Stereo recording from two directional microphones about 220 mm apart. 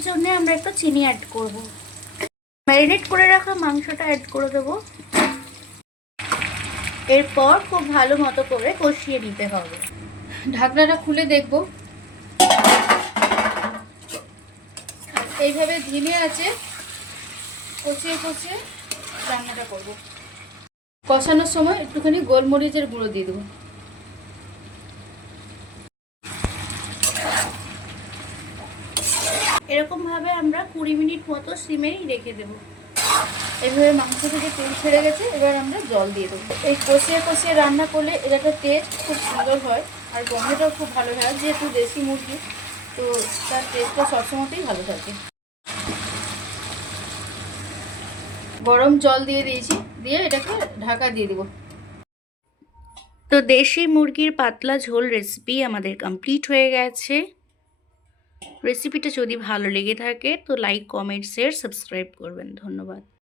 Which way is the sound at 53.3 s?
5° left (ahead or behind).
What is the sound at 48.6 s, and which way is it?
Speech, 25° right (ahead or behind).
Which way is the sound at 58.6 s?
5° left (ahead or behind).